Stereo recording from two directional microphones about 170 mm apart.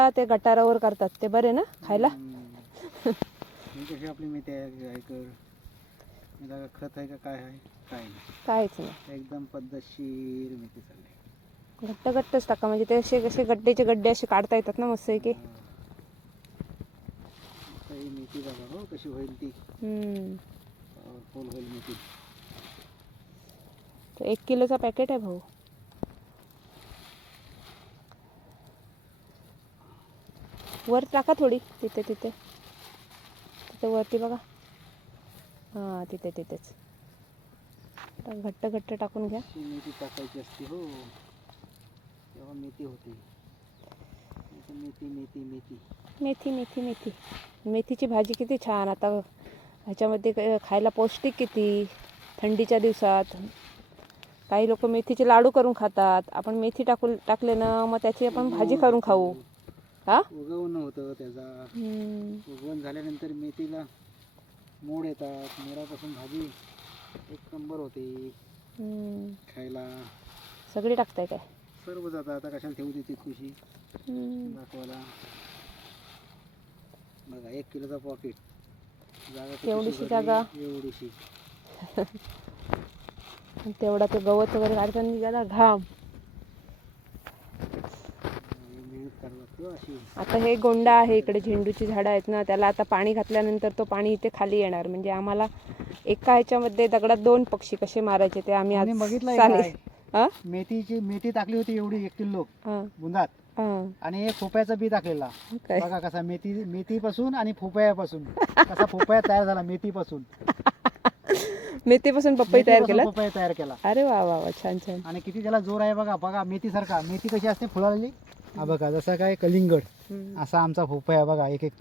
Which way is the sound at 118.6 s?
45° right (ahead or behind).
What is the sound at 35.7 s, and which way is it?
Speech, 15° right (ahead or behind).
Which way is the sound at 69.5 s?
10° right (ahead or behind).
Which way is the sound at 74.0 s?
30° right (ahead or behind).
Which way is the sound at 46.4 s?
10° right (ahead or behind).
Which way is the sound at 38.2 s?
20° right (ahead or behind).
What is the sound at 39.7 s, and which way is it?
Speech, 5° right (ahead or behind).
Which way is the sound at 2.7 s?
20° right (ahead or behind).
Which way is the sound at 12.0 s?
15° right (ahead or behind).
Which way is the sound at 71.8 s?
5° right (ahead or behind).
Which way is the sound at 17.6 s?
15° right (ahead or behind).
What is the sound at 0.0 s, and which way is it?
Speech, 15° right (ahead or behind).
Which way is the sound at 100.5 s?
5° left (ahead or behind).